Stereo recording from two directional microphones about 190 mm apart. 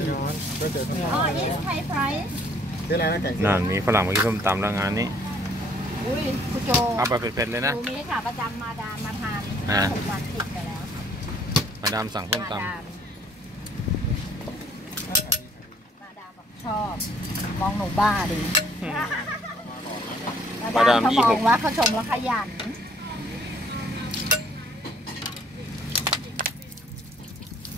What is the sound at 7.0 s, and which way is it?
Speech, 20° right (ahead or behind).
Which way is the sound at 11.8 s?
20° right (ahead or behind).